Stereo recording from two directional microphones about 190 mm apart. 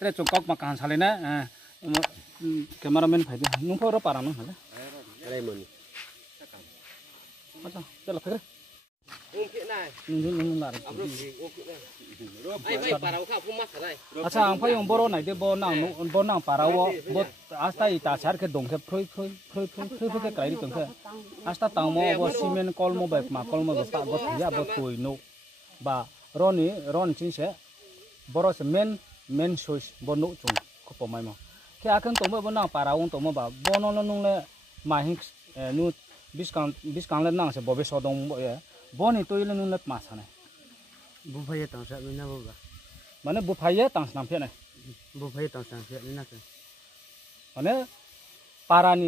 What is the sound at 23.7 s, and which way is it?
Speech, 40° right (ahead or behind).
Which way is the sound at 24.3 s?
20° right (ahead or behind).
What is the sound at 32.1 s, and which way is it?
Speech, centre (ahead or behind).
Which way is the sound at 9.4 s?
45° right (ahead or behind).